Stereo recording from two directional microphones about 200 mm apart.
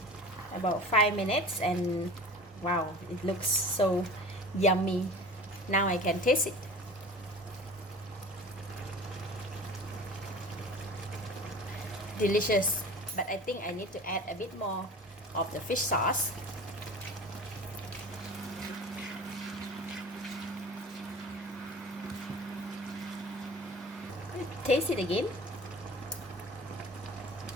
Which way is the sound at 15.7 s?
40° left (ahead or behind).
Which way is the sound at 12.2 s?
45° left (ahead or behind).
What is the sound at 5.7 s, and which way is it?
A woman's voice, 40° left (ahead or behind).